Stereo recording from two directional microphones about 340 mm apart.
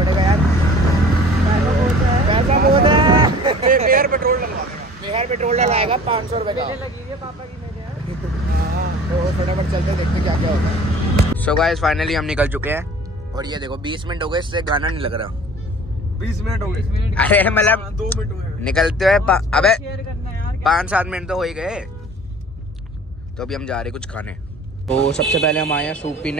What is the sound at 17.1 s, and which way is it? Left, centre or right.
Speech, centre.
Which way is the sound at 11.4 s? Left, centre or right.
Centre.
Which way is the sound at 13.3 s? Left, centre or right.
Centre.